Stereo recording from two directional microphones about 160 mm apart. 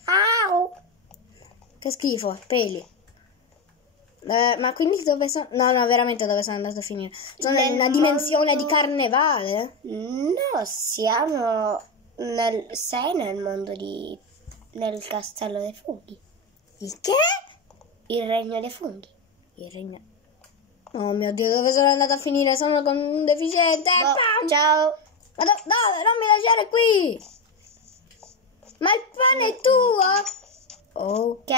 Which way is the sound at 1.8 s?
35° left (ahead or behind).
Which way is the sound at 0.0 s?
25° right (ahead or behind).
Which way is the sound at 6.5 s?
35° left (ahead or behind).